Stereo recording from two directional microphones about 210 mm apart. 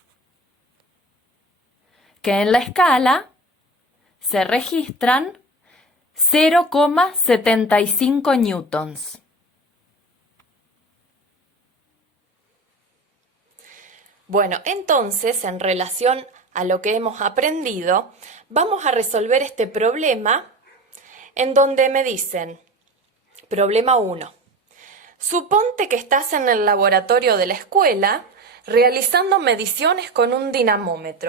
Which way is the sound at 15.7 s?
30° right (ahead or behind).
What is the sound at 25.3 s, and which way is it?
A woman's voice, 35° right (ahead or behind).